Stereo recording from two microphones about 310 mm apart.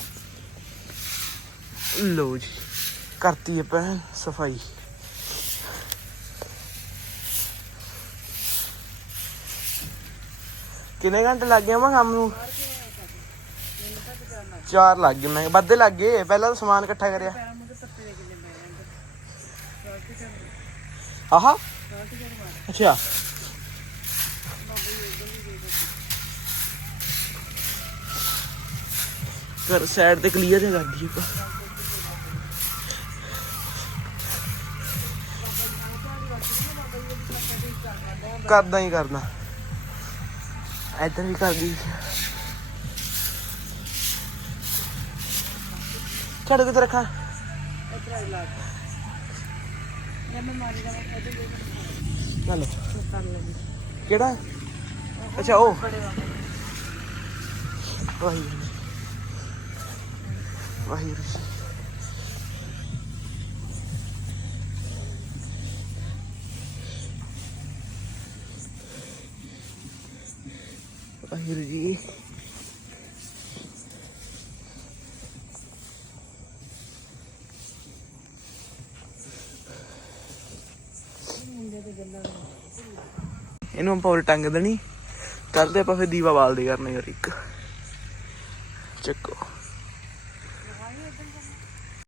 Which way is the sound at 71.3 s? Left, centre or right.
Centre.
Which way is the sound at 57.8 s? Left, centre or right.
Centre.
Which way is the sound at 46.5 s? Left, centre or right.
Centre.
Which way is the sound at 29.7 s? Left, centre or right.
Centre.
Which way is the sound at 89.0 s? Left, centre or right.
Centre.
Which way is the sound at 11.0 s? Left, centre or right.
Right.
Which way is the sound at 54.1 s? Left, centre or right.
Centre.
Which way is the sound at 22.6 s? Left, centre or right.
Centre.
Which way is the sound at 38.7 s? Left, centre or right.
Centre.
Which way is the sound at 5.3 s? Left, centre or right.
Right.